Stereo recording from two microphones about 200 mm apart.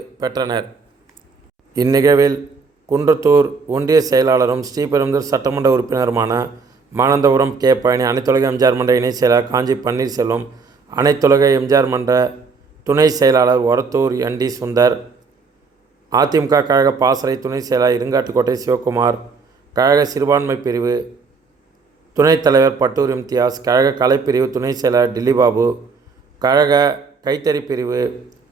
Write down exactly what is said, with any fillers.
பெற்றனர். இந்நிகழ்வில் குன்றத்தூர் ஒன்றிய செயலாளரும் ஸ்ரீபெரும்புதூர் சட்டமன்ற உறுப்பினருமான மானந்தபுரம் கே பழனி, அனைத்துலக எம்ஜிஆர் மன்ற இணை செயலாளர் காஞ்சி பன்னீர்செல்வம், அனைத்துலக எம்ஜிஆர் மன்ற துணை செயலாளர் ஒரத்தூர் என் டி சுந்தர், அதிமுக கழக பாசறை துணை செயலாளர் இருங்காட்டுக்கோட்டை சிவகுமார், கழக சிறுபான்மை பிரிவு துணைத் தலைவர் பட்டூர் இம்தியாஸ், கழக கலைப்பிரிவு துணை செயலாளர் டில்லிபாபு, கழக கைத்தறி பிரிவு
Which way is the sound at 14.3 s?
15° right (ahead or behind).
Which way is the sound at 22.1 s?
15° right (ahead or behind).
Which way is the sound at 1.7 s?
15° right (ahead or behind).